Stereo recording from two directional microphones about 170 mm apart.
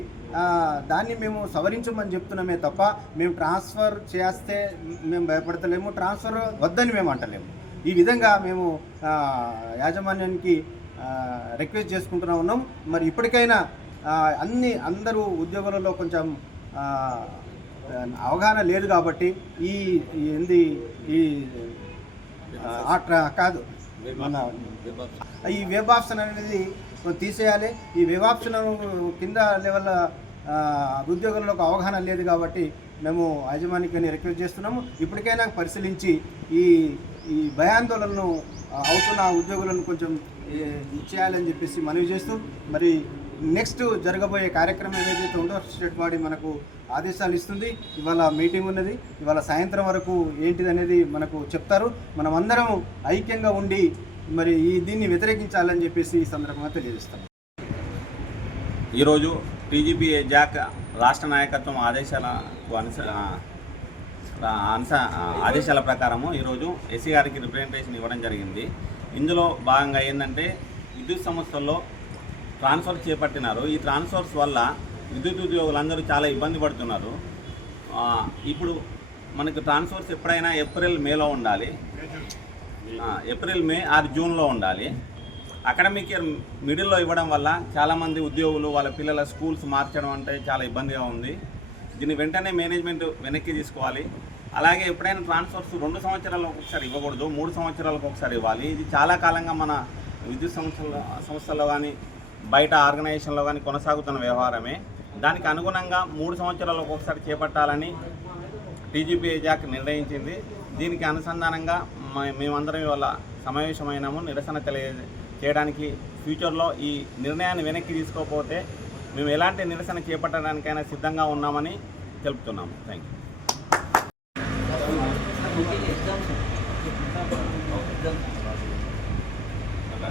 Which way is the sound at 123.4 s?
20° right (ahead or behind).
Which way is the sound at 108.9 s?
10° left (ahead or behind).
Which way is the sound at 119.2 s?
10° left (ahead or behind).